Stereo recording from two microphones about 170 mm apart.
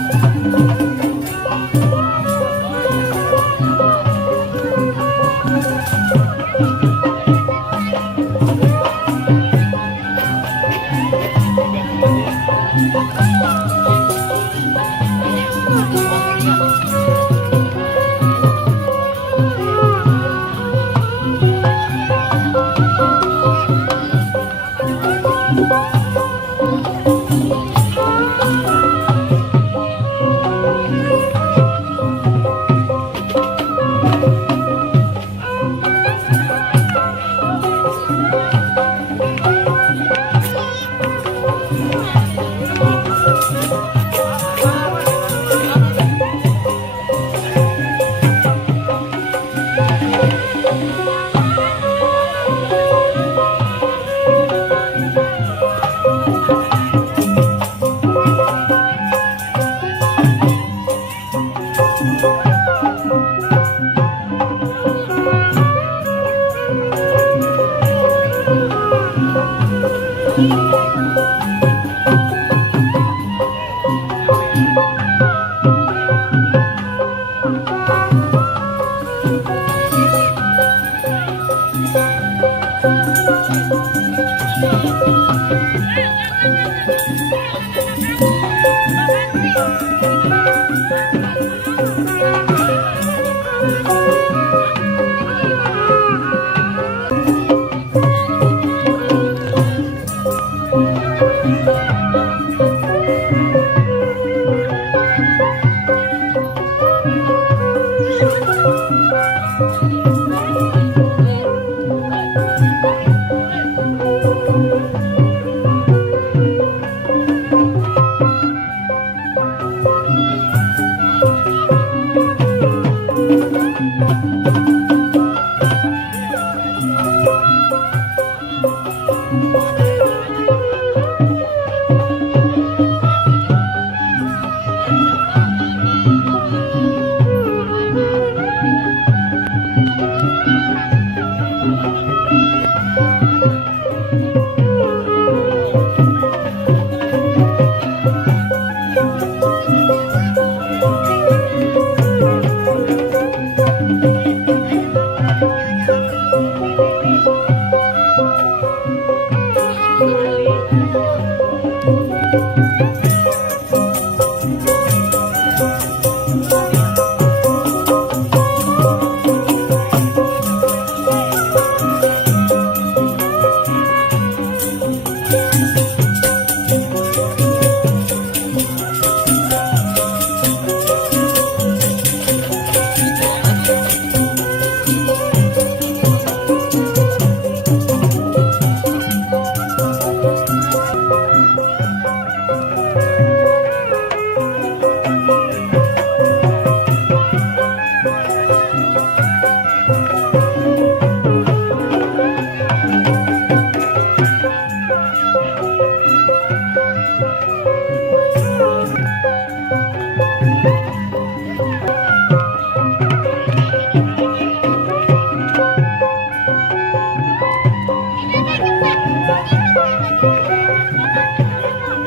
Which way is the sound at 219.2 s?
50° left (ahead or behind).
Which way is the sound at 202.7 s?
50° left (ahead or behind).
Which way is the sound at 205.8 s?
55° left (ahead or behind).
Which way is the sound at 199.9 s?
55° left (ahead or behind).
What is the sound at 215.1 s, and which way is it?
Music, 50° left (ahead or behind).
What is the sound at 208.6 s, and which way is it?
Music, 60° left (ahead or behind).